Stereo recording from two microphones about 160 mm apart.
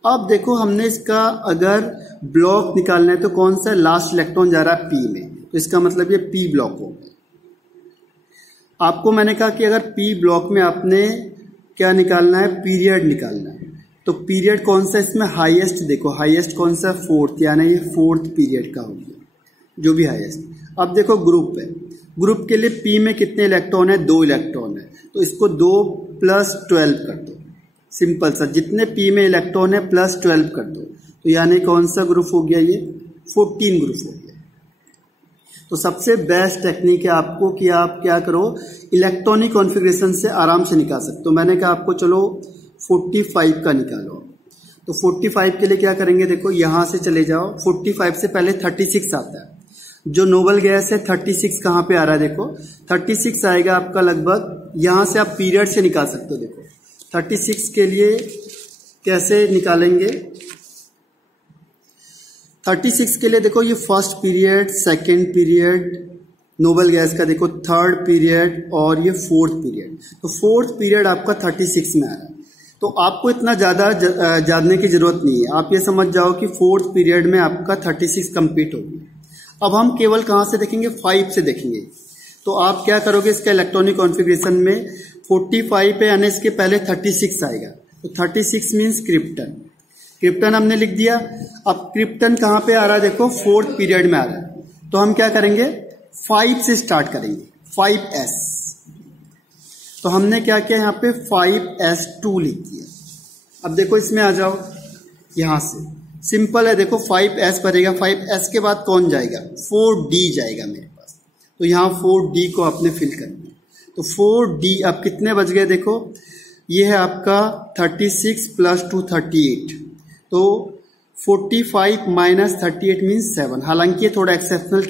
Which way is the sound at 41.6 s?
20° right (ahead or behind).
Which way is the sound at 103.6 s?
20° right (ahead or behind).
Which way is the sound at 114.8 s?
5° right (ahead or behind).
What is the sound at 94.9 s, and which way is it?
Speech, 15° right (ahead or behind).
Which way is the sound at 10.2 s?
Centre (ahead or behind).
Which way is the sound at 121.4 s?
Centre (ahead or behind).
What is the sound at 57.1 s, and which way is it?
A woman's voice, 15° right (ahead or behind).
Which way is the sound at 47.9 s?
Centre (ahead or behind).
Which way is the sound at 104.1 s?
15° right (ahead or behind).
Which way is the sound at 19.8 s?
15° right (ahead or behind).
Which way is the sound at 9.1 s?
10° right (ahead or behind).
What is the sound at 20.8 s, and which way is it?
Speech, 15° right (ahead or behind).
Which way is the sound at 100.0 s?
15° right (ahead or behind).